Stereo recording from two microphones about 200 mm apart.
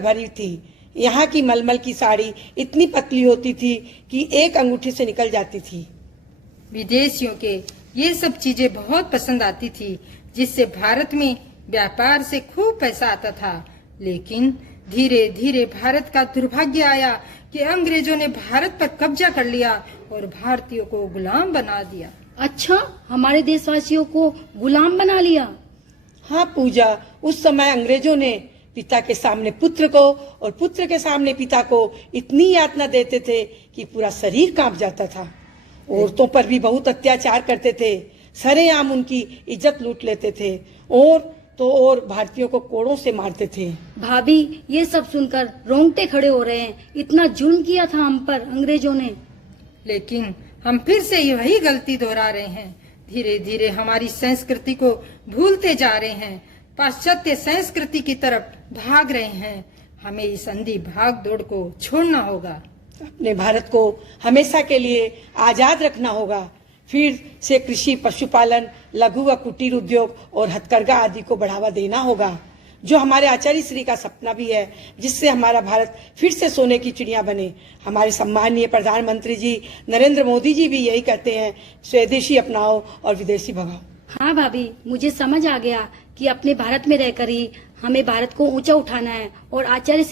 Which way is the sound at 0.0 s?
30° right (ahead or behind).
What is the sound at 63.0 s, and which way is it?
A woman's voice, 35° right (ahead or behind).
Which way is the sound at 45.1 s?
40° right (ahead or behind).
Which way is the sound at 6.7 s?
45° left (ahead or behind).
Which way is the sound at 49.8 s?
45° left (ahead or behind).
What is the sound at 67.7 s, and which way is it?
A woman's voice, 35° right (ahead or behind).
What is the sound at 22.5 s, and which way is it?
A woman's voice, 40° right (ahead or behind).